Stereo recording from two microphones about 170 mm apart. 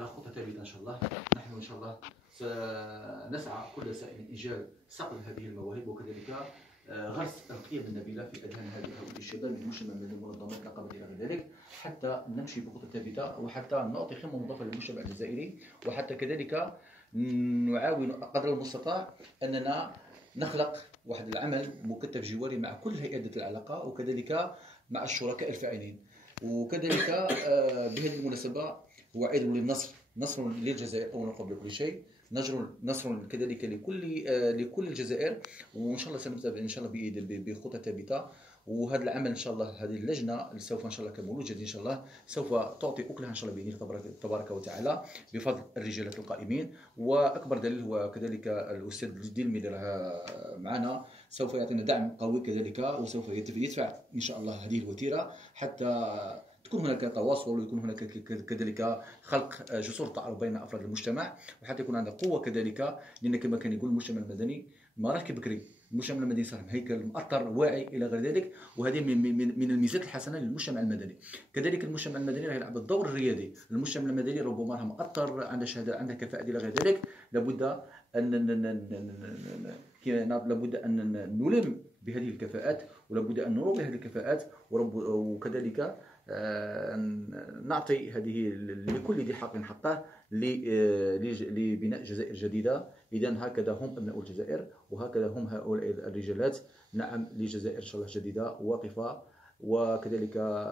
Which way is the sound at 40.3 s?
5° right (ahead or behind).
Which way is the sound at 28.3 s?
60° right (ahead or behind).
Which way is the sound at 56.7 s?
35° right (ahead or behind).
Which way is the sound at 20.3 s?
35° right (ahead or behind).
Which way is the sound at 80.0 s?
Centre (ahead or behind).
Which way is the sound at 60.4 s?
5° right (ahead or behind).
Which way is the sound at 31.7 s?
30° right (ahead or behind).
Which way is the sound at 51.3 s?
40° right (ahead or behind).